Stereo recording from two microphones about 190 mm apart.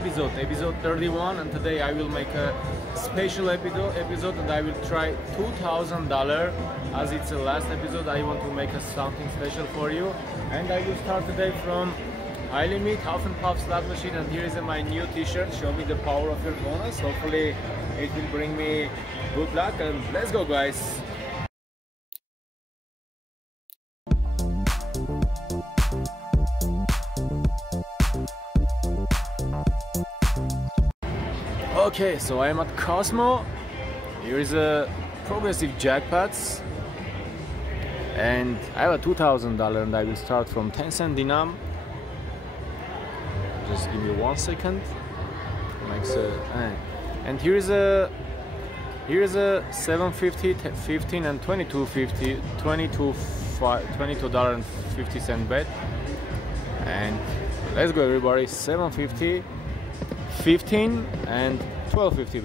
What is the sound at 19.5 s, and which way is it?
Speech, centre (ahead or behind).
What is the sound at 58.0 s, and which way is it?
Speech, 25° left (ahead or behind).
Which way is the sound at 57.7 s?
10° left (ahead or behind).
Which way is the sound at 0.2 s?
Centre (ahead or behind).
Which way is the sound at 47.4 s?
Centre (ahead or behind).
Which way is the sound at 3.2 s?
Centre (ahead or behind).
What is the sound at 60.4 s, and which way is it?
Speech, centre (ahead or behind).